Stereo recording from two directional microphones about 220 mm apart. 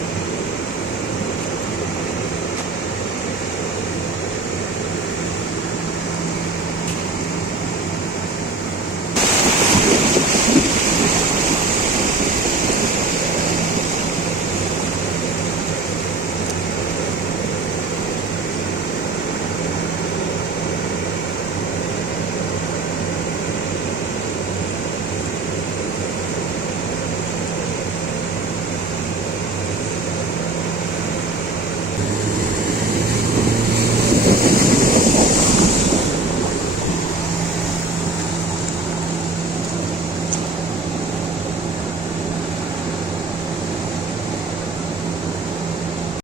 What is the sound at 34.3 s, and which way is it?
Waves, 40° right (ahead or behind).